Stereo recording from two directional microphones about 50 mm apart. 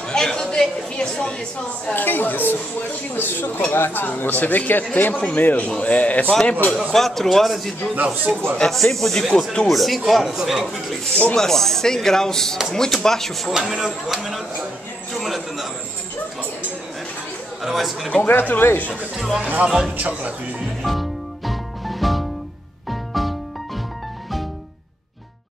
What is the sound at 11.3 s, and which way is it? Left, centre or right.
Speech, centre.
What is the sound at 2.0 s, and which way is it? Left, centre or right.
Speech, left.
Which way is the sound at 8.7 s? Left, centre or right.
Centre.